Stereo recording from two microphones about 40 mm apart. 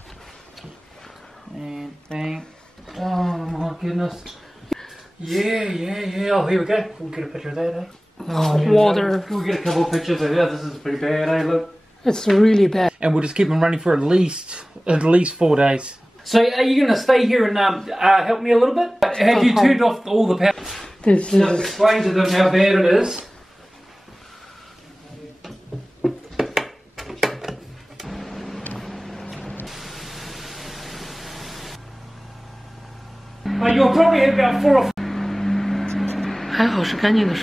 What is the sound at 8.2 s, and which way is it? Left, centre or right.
Speech, centre.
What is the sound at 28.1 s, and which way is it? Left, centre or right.
Printer, centre.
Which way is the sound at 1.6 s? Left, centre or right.
Centre.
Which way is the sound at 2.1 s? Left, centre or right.
Centre.